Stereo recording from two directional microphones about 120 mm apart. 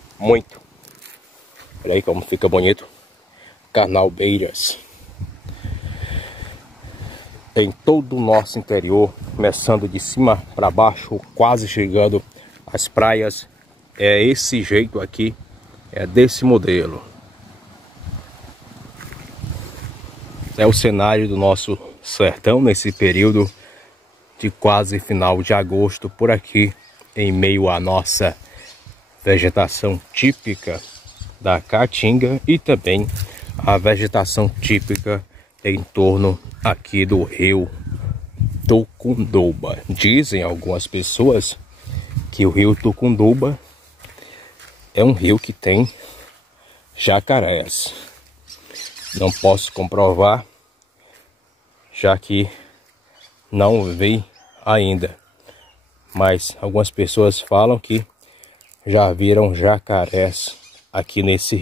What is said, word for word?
muito. Olha aí como fica bonito. Carnalbeiras. Em todo o nosso interior, começando de cima para baixo, quase chegando às praias. É esse jeito aqui, é desse modelo. É o cenário do nosso sertão nesse período de quase final de agosto por aqui, em meio à nossa vegetação típica da Caatinga e também a vegetação típica em torno aqui do rio Tucunduba. Dizem algumas pessoas que o rio Tucunduba é um rio que tem jacarés. Não posso comprovar, já que não vi ainda. Mas algumas pessoas falam que já viram jacarés aqui nesse rio.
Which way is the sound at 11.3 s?
60° left (ahead or behind).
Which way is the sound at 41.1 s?
80° left.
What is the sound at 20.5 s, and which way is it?
Speech, 5° left (ahead or behind).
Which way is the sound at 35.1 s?
20° left (ahead or behind).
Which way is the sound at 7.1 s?
35° left (ahead or behind).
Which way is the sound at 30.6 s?
10° right (ahead or behind).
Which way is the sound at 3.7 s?
60° left (ahead or behind).